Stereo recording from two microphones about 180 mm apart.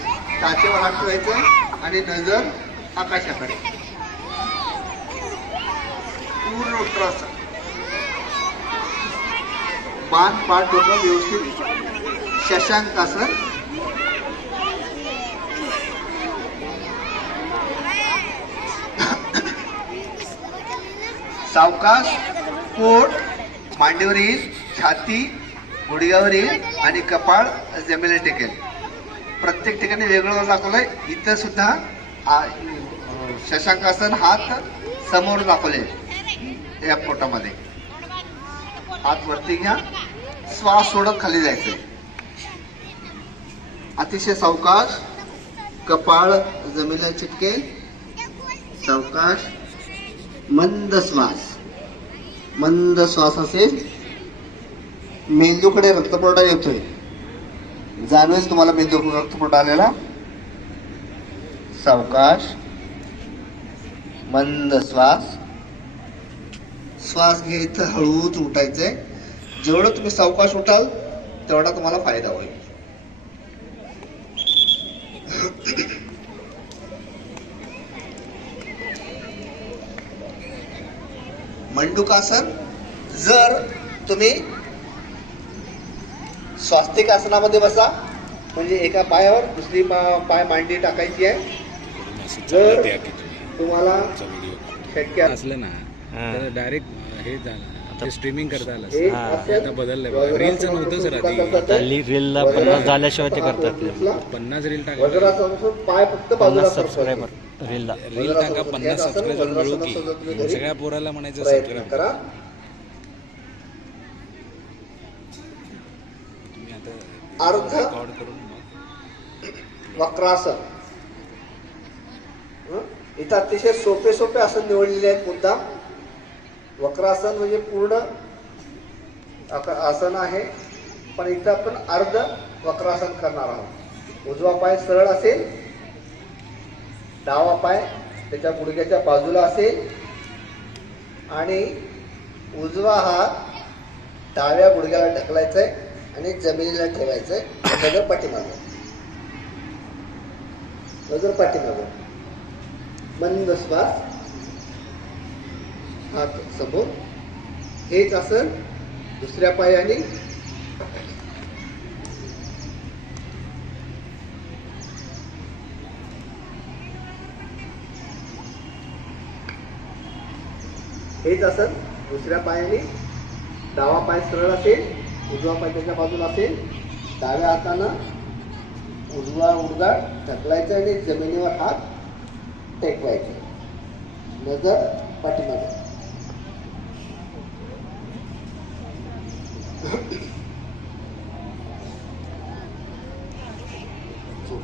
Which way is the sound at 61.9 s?
20° right (ahead or behind).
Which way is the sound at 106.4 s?
35° left (ahead or behind).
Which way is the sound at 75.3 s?
50° left (ahead or behind).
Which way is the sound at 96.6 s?
60° left (ahead or behind).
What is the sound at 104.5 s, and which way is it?
Speech, 75° left (ahead or behind).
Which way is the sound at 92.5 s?
50° left (ahead or behind).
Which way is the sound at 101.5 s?
25° left (ahead or behind).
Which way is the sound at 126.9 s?
30° left (ahead or behind).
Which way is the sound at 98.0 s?
75° left (ahead or behind).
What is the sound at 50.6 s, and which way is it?
Speech, 20° right (ahead or behind).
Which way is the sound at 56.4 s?
25° right (ahead or behind).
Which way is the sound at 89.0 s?
70° left (ahead or behind).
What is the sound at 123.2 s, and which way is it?
A man's voice, 35° left (ahead or behind).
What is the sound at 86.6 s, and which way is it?
A man's voice, 55° left (ahead or behind).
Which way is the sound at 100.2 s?
80° left.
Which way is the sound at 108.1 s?
55° left (ahead or behind).